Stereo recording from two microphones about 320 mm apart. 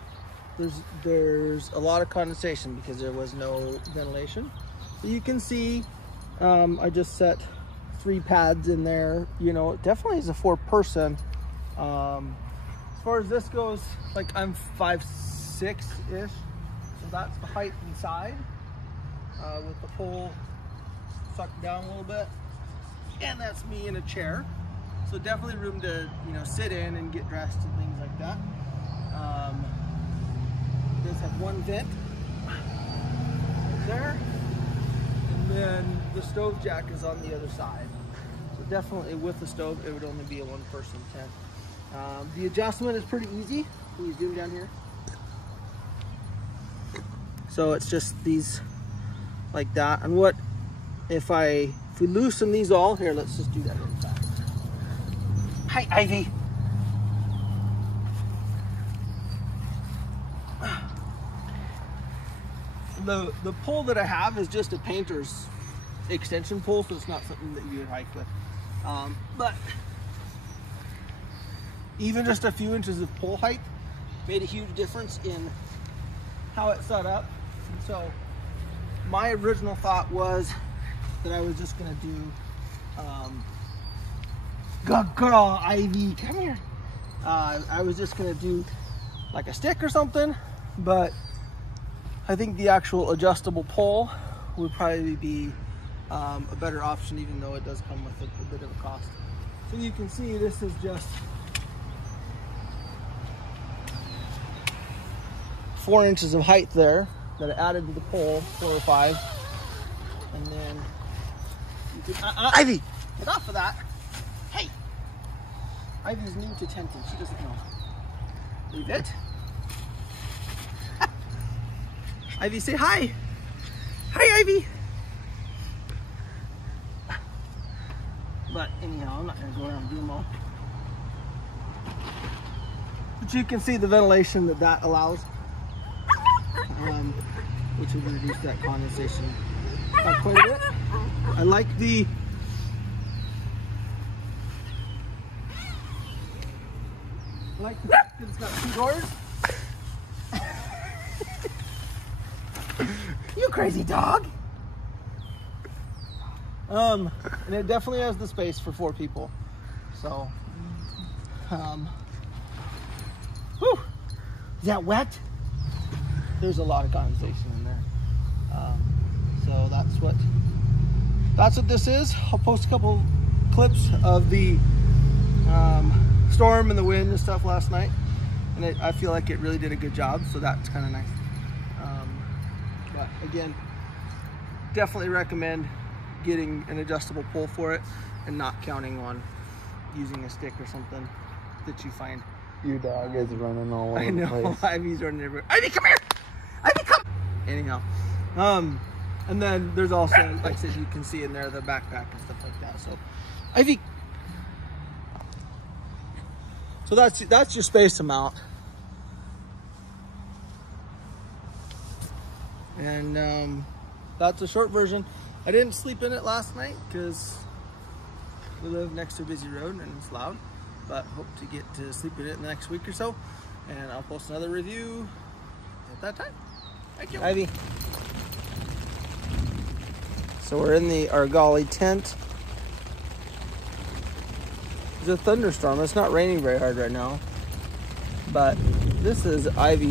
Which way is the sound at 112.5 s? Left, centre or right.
Centre.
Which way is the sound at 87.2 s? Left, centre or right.
Centre.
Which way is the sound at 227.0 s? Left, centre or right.
Centre.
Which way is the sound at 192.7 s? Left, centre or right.
Centre.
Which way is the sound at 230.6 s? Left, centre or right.
Centre.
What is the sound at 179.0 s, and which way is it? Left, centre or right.
Speech, centre.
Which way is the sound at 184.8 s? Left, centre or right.
Centre.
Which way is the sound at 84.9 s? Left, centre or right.
Centre.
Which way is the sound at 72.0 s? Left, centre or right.
Centre.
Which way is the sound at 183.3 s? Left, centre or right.
Left.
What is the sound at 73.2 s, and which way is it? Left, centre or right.
Speech, right.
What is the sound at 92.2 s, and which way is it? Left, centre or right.
Speech, centre.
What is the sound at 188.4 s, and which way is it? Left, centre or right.
Speech, centre.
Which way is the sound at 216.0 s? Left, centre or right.
Centre.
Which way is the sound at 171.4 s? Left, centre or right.
Right.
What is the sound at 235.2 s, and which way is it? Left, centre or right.
Speech, centre.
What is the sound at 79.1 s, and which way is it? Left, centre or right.
Speech, centre.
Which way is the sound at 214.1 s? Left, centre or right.
Centre.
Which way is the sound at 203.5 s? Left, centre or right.
Centre.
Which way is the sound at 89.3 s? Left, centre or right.
Centre.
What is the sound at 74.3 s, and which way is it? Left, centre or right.
Speech, centre.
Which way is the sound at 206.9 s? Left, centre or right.
Right.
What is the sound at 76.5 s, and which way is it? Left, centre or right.
Speech, right.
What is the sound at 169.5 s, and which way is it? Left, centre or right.
Vehicle, right.